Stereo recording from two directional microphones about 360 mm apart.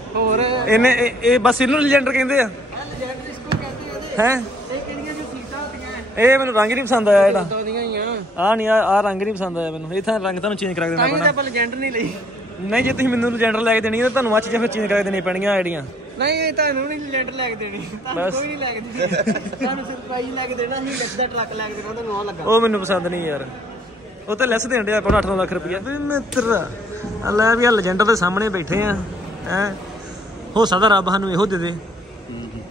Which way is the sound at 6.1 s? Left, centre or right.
Centre.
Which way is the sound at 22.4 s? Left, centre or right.
Centre.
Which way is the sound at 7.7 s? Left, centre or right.
Right.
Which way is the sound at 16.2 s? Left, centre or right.
Right.